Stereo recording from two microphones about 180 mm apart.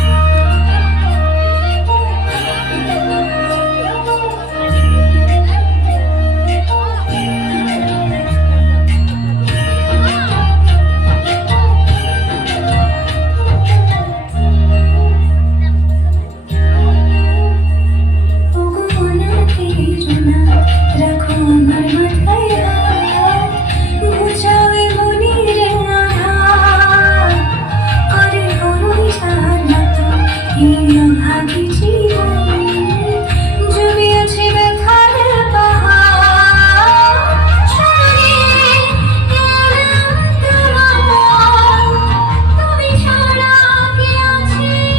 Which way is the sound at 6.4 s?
40° left (ahead or behind).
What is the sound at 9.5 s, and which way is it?
Music, 40° left (ahead or behind).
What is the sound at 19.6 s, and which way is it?
Music, 40° left (ahead or behind).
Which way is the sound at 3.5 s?
40° left (ahead or behind).